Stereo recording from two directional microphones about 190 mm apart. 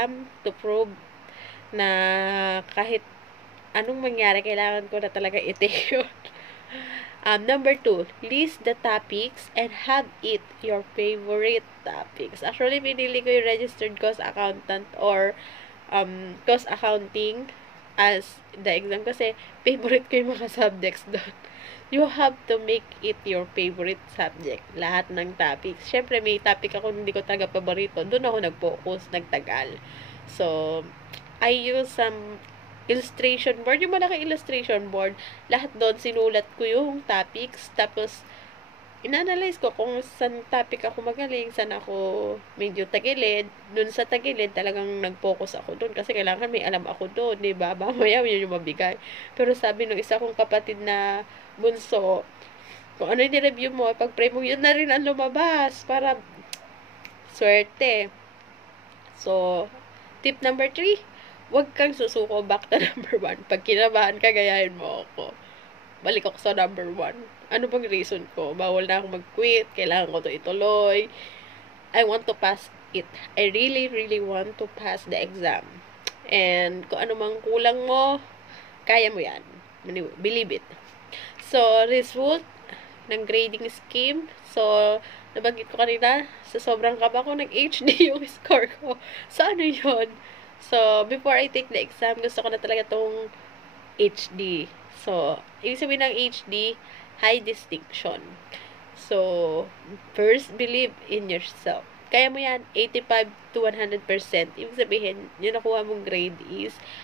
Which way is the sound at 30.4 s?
20° right (ahead or behind).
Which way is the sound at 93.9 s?
65° right (ahead or behind).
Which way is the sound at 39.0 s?
50° right (ahead or behind).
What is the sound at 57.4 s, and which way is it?
Speech, 55° right (ahead or behind).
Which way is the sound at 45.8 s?
60° right (ahead or behind).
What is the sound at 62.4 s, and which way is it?
Speech, 55° right (ahead or behind).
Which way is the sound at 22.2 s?
60° right (ahead or behind).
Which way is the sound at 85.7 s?
60° right (ahead or behind).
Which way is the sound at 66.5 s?
45° right (ahead or behind).